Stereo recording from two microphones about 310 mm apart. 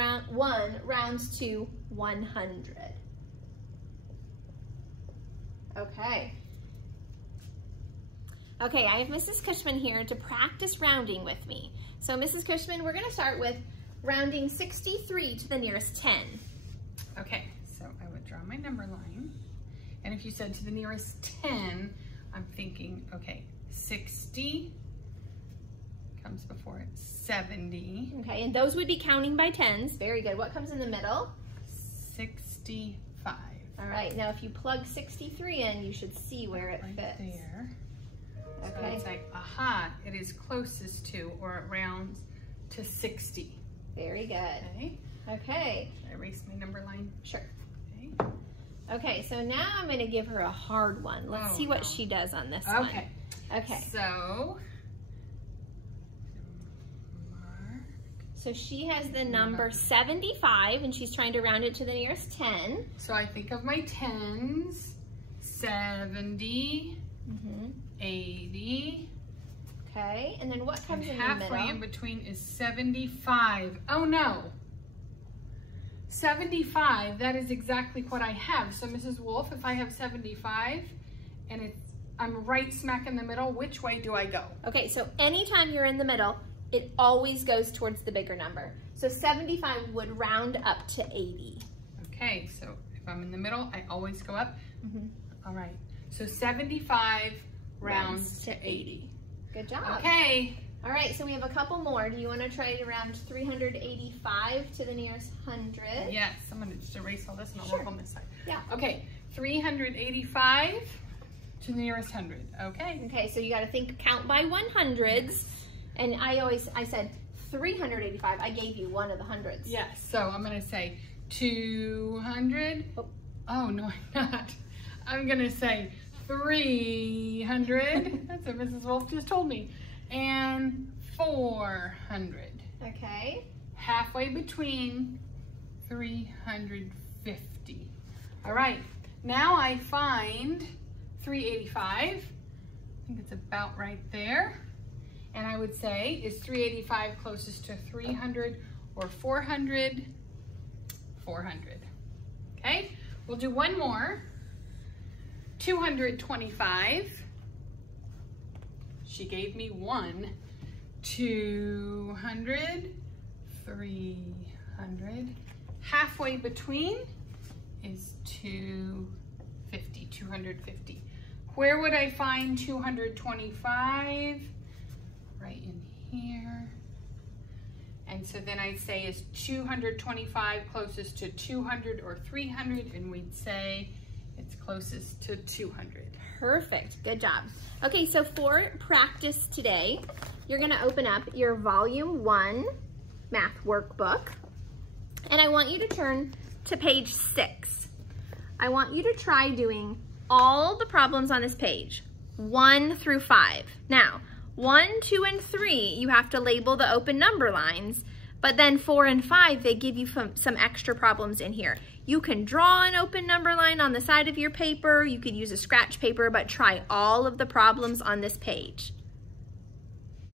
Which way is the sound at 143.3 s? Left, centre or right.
Centre.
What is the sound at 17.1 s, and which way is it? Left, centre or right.
A woman's voice, centre.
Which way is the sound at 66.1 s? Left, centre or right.
Centre.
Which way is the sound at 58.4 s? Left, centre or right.
Centre.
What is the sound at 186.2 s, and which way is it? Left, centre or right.
A woman's voice, right.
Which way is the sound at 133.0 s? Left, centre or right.
Right.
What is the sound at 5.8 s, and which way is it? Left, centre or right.
A woman's voice, centre.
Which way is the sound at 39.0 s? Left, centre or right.
Centre.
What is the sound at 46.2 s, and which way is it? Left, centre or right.
A woman's voice, centre.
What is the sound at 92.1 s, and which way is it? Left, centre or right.
A woman's voice, centre.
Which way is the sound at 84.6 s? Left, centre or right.
Centre.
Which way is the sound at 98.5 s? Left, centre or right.
Centre.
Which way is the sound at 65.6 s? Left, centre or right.
Centre.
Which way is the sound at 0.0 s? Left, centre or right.
Centre.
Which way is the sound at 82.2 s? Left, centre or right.
Centre.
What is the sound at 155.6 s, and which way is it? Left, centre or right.
A woman's voice, centre.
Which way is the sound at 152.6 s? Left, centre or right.
Centre.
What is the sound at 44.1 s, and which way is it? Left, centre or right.
A woman's voice, centre.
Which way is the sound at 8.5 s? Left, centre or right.
Centre.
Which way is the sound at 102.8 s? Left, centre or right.
Centre.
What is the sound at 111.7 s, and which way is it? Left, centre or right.
A woman's voice, centre.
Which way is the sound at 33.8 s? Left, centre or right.
Centre.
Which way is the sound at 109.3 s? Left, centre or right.
Centre.